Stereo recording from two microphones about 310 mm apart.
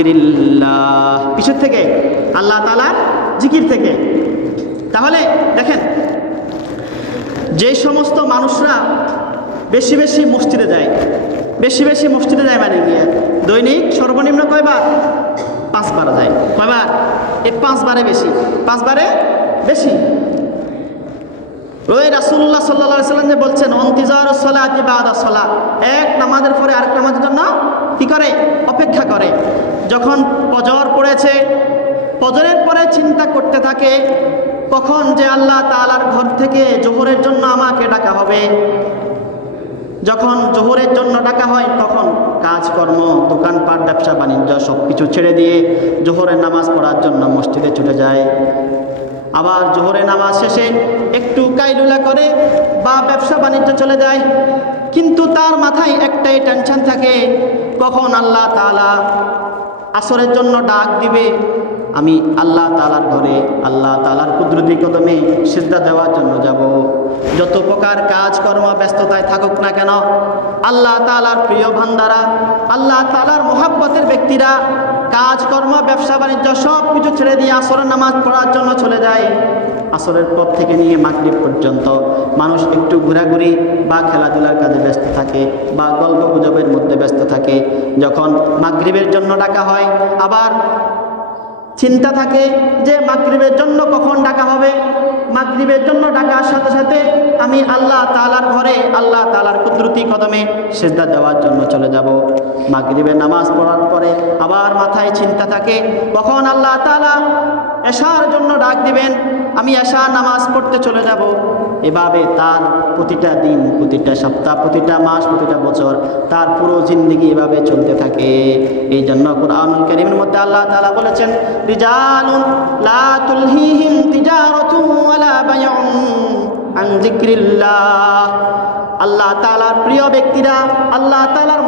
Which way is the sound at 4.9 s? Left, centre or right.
Right.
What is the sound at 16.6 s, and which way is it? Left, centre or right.
A man's voice, right.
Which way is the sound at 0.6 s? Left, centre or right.
Right.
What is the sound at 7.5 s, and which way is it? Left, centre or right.
A man's voice, right.